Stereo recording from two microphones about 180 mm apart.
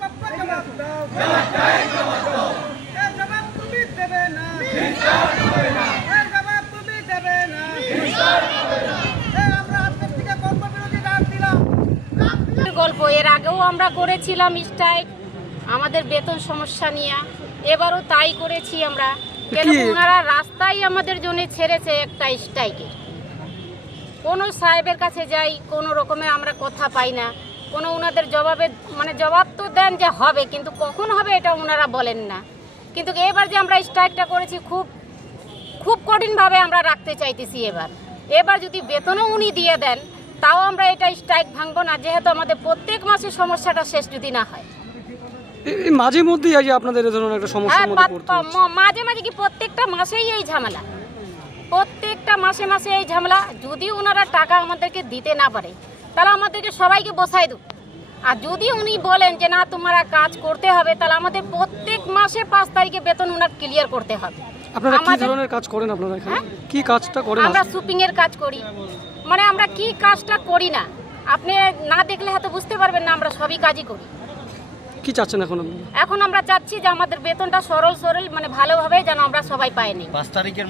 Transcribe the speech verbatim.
গল্প এর আগেও আমরা করেছিলাম স্ট্রাইক আমাদের বেতন সমস্যা নিয়ে, এবারও তাই করেছি আমরা। কেন ওনারা রাস্তায় আমাদের জন্য ছেড়েছে একটা স্ট্রাইকে। কোনো সাহেবের কাছে যাই কোনো রকমে আমরা কথা পাই না, কোনো ওনাদের জবাবে মানে জবাব তো দেন যে হবে, কিন্তু কখন হবে এটা ওনারা বলেন না। কিন্তু এবার যে আমরা স্ট্রাইকটা করেছি খুব খুব কঠিনভাবে আমরা রাখতে চাইতেছি। এবার এবার যদি বেতনও উনি দিয়ে দেন তাও আমরা এটা স্ট্রাইক ভাঙবো না, যেহেতু আমাদের প্রত্যেক মাসে সমস্যাটা শেষ যদি না হয়। মাঝে মধ্যে আপনাদের এই ধরনের একটা সমস্যার মধ্যে পড়তে হচ্ছে। মাঝে মাঝে কি প্রত্যেকটা মাসেই এই ঝামেলা, প্রত্যেকটা মাসে মাসে এই ঝামেলা। যদি ওনারা টাকা আমাদেরকে দিতে না পারে তাহলে আমাদেরকে সবাইকে বসাই দেব, আর যদি উনি বলেন যে না তোমরা কাজ করতে হবে তাহলে আমাদের প্রত্যেক মাসে পাঁচ তারিখে বেতন ওনার ক্লিয়ার করতে হবে। আপনারা কি ধরনের কাজ করেন? আপনারা এখানে কি কাজটা করেন? আমরা সুপিং এর কাজ করি। মানে আমরা কি কাজটা করি না আপনি না দেখলে হয়তো বুঝতে পারবেন না, আমরা সবই কাজই করি। কি চাচ্ছেন এখন? এখন আমরা চাচ্ছি যে আমাদের বেতনটা সরল সরল মানে ভালোভাবে যেন আমরা সবাই পাই। পাঁচ তারিখের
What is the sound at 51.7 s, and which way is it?
A woman's voice, 10° left (ahead or behind).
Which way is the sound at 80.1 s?
80° left.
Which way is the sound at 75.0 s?
Centre (ahead or behind).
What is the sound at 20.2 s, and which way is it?
Speech, 5° left (ahead or behind).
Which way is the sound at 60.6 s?
5° left (ahead or behind).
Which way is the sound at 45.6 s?
Centre (ahead or behind).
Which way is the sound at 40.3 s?
10° left (ahead or behind).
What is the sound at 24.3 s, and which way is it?
Speech, 10° left (ahead or behind).